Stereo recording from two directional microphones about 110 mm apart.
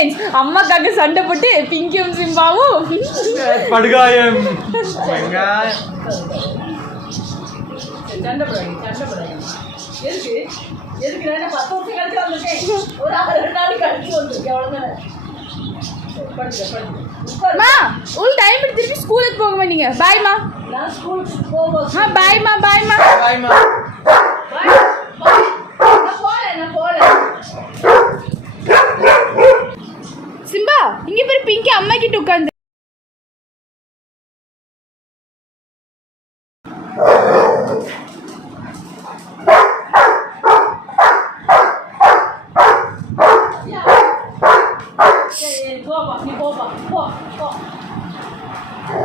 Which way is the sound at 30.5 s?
10° right (ahead or behind).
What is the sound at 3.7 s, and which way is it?
A man's voice, 10° right (ahead or behind).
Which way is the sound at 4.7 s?
30° right (ahead or behind).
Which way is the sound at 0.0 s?
30° right (ahead or behind).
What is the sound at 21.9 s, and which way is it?
A woman's voice, 30° right (ahead or behind).